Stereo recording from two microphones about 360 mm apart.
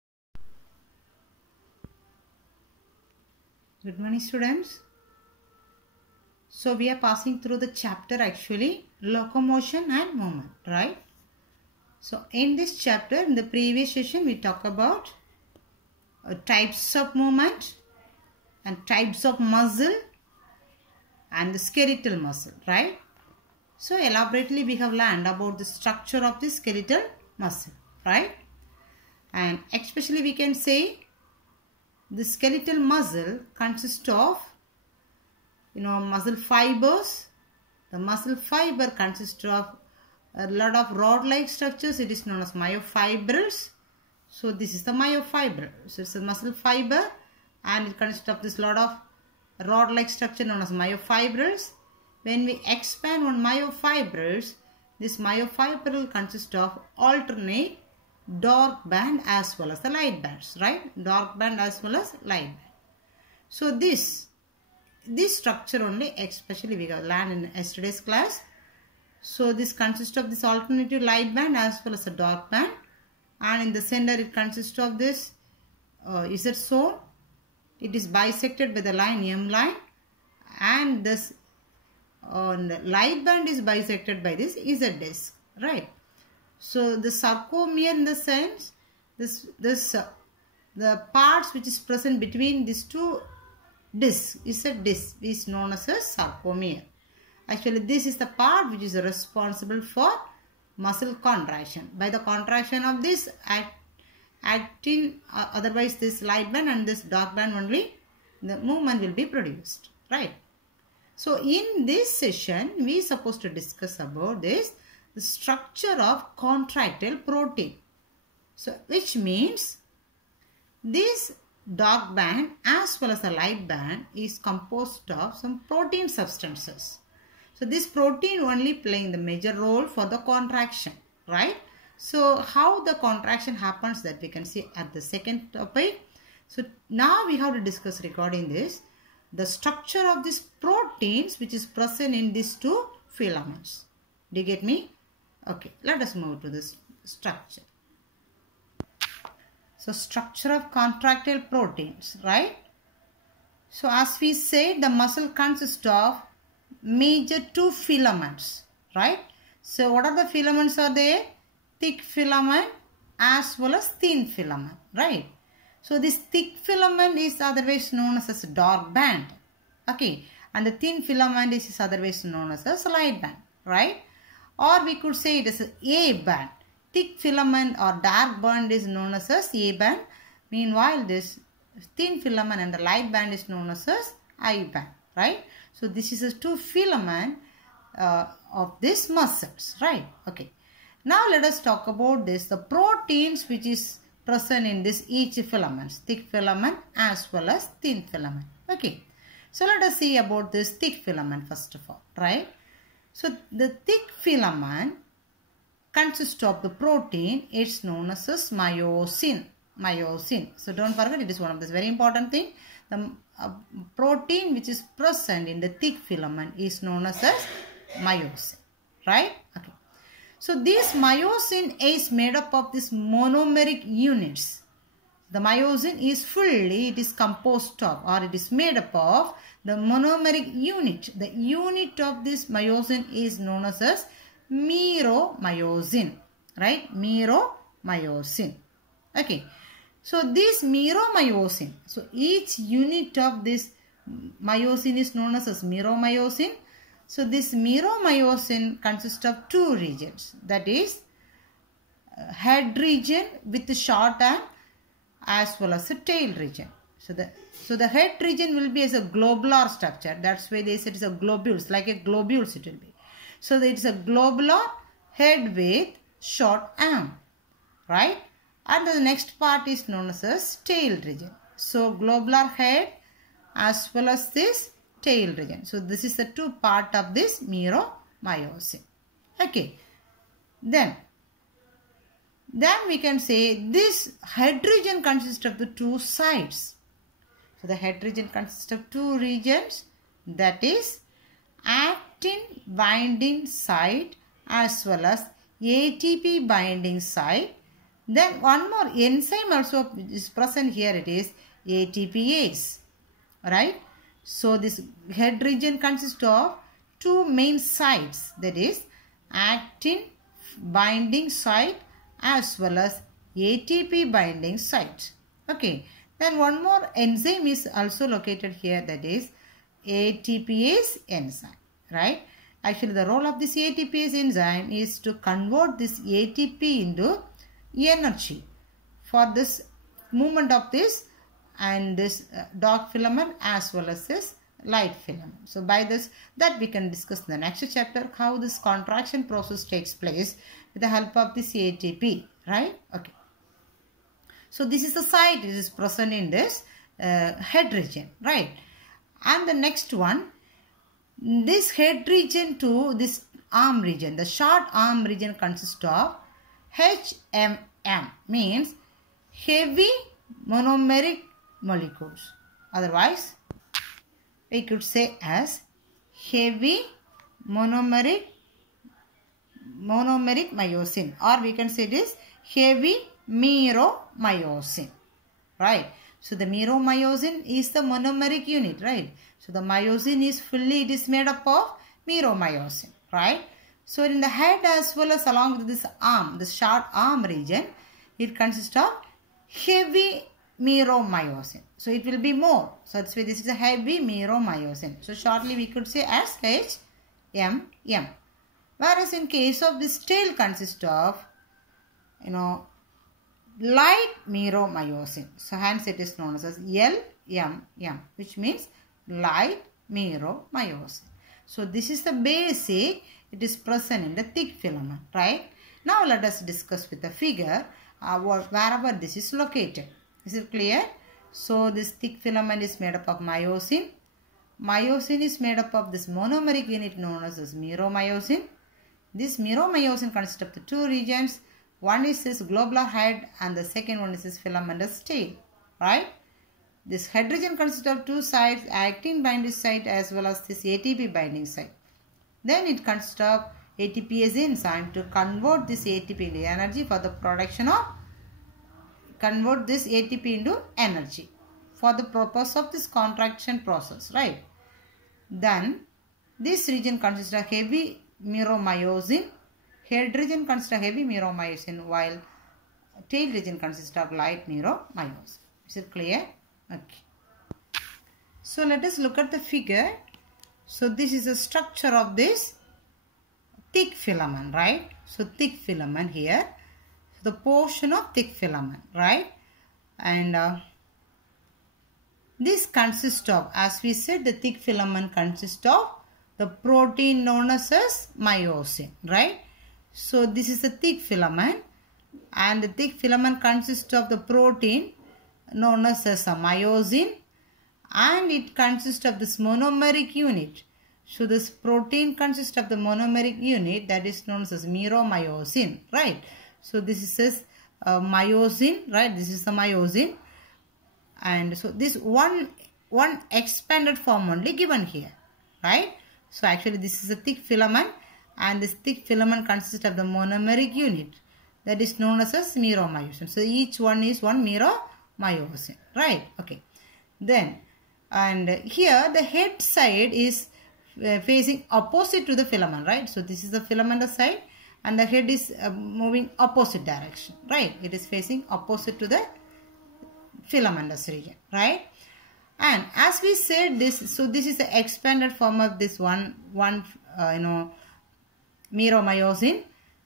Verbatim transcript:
Good morning, students. So we are passing through the chapter actually locomotion and movement, right? So in this chapter, in the previous session, we talk about uh, types of movement and types of muscle and the skeletal muscle, right? So elaborately we have learned about the structure of the skeletal muscle, right? And especially we can say the skeletal muscle consists of, you know, muscle fibers. The muscle fiber consists of a lot of rod-like structures. It is known as myofibrils. So this is the myofibril. So it's a muscle fiber and it consists of this lot of rod-like structure known as myofibrils. When we expand on myofibrils, this myofibril consists of alternate dark band as well as the light bands, right? Dark band as well as light band. So this, this structure only, especially we have learned in yesterday's class. So this consists of this alternative light band as well as a dark band. And in the center it consists of this uh, Z zone. It is bisected by the line M line. And this uh, light band is bisected by this Z disc, right? So the sarcomere, in the sense, this this uh, the parts which is present between these two discs is a disc is known as a sarcomere. Actually, this is the part which is responsible for muscle contraction. By the contraction of this act, actin, uh, otherwise this light band and this dark band only, the movement will be produced, right? So in this session, we are supposed to discuss about this. The structure of contractile protein. So which means this dark band as well as the light band is composed of some protein substances. So this protein only playing the major role for the contraction, right? So how the contraction happens, that we can see at the second topic. So now we have to discuss regarding this, the structure of these proteins which is present in these two filaments. Do you get me? Okay, let us move to this structure. So structure of contractile proteins, right? So as we said, the muscle consists of major two filaments, right? So what are the filaments are there? Thick filament as well as thin filament, right? So this thick filament is otherwise known as a dark band, okay? And the thin filament is otherwise known as a light band, right? Or we could say it is A band. Thick filament or dark band is known as A band. Meanwhile, this thin filament and the light band is known as I band, right? So this is a two filament uh, of these muscles, right? Okay. Now let us talk about this, the proteins which is present in this each filaments, thick filament as well as thin filament. Okay. So let us see about this thick filament first of all, right? So the thick filament consists of the protein. It's known as myosin. Myosin. So don't forget, it is one of the very important thing. The uh, protein which is present in the thick filament is known as myosin. Right? Okay. So this myosin is made up of these monomeric units. The myosin is fully, it is composed of, or it is made up of the monomeric unit. The unit of this myosin is known as, as meromyosin, right? Meromyosin. Okay. So this meromyosin, so each unit of this myosin is known as, as meromyosin. So this meromyosin consists of two regions, that is head region with the short arm as well as the tail region. So the so the head region will be as a globular structure. That's why they said it's a globules, like a globules it will be. So it's a globular head with short arm, right? And the next part is known as a tail region. So globular head as well as this tail region. So this is the two part of this meromyosin. Okay. Then Then we can say this head region consists of the two sides. So the head region consists of two regions, that is actin binding site as well as A T P binding site. Then one more enzyme also is present here, it is A T P ase. Right? So this head region consists of two main sites, that is actin binding site as well as A T P binding site. Okay. Then one more enzyme is also located here, that is A T P ase enzyme. Right? Actually the role of this A T P ase enzyme is to convert this A T P into energy for this movement of this and this uh, dark filament as well as this light filament. So by this, that we can discuss in the next chapter how this contraction process takes place with the help of this A T P. Right? Okay. So this is the site it is present in this uh, head region. Right? And the next one, this head region to this arm region, the short arm region consists of H M M, means heavy monomeric molecules. Otherwise, we could say as heavy monomeric monomeric myosin, or we can say this heavy meromyosin. Right? So the meromyosin is the monomeric unit. Right? So the myosin is fully, it is made up of meromyosin. Right? So in the head as well as along with this arm, the short arm region, it consists of heavy meromyosin. So it will be more. So that's why this is a heavy meromyosin. So shortly we could say as H M M. Whereas in case of this tail consists of, you know, light meromyosin. So hence it is known as L M M, which means light meromyosin. So this is the basic, it is present in the thick filament, right? Now let us discuss with the figure uh, wherever this is located. Is it clear? So this thick filament is made up of myosin. Myosin is made up of this monomeric unit known as this meromyosin. This meromyosin consists of the two regions. One is this globular head and the second one is this filamentous tail, right? This head region consists of two sides, actin binding site as well as this A T P binding site. Then it consists of A T P ase enzyme to convert this A T P into energy for the production of, convert this A T P into energy for the purpose of this contraction process, right? Then this region consists of heavy meromyosin. Head region consists of heavy meromyosin while tail region consists of light meromyosin. Is it clear? Okay. So let us look at the figure. So this is the structure of this thick filament, right? So thick filament here, the portion of thick filament, right? And uh, this consists of, as we said, the thick filament consists of the protein known as, as myosin, right? So this is the thick filament, and the thick filament consists of the protein known as, as a myosin, and it consists of this monomeric unit. So this protein consists of the monomeric unit that is known as meromyosin, right? So this is this uh, myosin, right? This is the myosin, and so this one one expanded form only given here, right? So actually this is a thick filament, and this thick filament consists of the monomeric unit that is known as, as meromyosin. So each one is one meromyosin, right? Okay. Then and here the head side is uh, facing opposite to the filament, right? So this is the filamentous side, and the head is uh, moving opposite direction, right? It is facing opposite to the filamentous region, right? And as we said this, so this is the expanded form of this one, one uh, you know, meromyosin.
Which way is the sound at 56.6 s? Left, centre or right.
Right.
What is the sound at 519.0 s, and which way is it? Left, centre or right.
Speech, right.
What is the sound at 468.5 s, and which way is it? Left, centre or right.
A woman's voice, right.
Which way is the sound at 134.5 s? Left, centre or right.
Right.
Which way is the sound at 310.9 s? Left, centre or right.
Right.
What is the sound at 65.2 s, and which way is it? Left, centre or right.
Speech, right.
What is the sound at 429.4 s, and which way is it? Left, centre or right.
Speech, right.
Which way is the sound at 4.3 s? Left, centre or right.
Right.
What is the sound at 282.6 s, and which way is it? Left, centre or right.
A woman's voice, right.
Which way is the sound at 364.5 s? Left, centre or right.
Right.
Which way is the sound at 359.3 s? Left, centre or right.
Right.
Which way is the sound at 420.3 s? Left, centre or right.
Right.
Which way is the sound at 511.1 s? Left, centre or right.
Right.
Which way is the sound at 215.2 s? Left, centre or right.
Right.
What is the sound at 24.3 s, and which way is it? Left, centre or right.
Speech, right.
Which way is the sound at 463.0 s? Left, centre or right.
Right.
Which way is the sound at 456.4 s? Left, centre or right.
Right.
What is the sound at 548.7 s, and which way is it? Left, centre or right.
A woman's voice, right.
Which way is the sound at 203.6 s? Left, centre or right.
Right.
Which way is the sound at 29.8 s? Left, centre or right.
Right.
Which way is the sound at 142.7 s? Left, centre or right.
Right.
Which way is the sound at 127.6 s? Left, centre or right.
Right.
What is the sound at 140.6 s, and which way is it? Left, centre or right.
Speech, right.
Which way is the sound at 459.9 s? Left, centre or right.
Right.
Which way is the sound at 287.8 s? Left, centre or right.
Right.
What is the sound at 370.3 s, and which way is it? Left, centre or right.
A woman's voice, right.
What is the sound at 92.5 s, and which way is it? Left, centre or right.
A woman's voice, right.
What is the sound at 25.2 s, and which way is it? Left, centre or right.
Speech, right.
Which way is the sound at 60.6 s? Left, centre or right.
Right.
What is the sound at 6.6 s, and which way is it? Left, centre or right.
Speech, right.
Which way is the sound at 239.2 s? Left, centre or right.
Right.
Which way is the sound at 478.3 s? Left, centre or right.
Right.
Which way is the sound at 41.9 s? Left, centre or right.
Right.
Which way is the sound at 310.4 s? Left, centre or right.
Right.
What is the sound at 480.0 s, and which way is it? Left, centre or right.
A woman's voice, right.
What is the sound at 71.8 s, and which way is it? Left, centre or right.
A woman's voice, right.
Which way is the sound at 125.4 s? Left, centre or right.
Right.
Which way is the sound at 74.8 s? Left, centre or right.
Right.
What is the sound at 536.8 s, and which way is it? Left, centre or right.
A woman's voice, right.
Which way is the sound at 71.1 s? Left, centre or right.
Right.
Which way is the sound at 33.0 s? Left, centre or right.
Right.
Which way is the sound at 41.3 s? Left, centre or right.
Right.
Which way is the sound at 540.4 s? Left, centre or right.
Right.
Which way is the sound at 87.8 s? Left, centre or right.
Right.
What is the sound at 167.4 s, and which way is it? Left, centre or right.
A woman's voice, right.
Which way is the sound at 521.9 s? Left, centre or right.
Right.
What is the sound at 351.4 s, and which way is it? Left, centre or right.
A woman's voice, right.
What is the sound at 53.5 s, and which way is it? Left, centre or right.
Speech, right.